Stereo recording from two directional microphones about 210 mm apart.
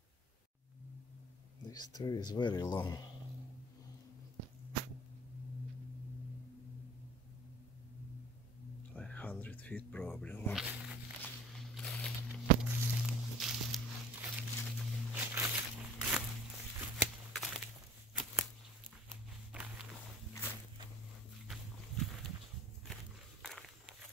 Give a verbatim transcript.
This tree is very long. five hundred feet probably long.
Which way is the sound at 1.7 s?
15° left (ahead or behind).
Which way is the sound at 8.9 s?
5° left (ahead or behind).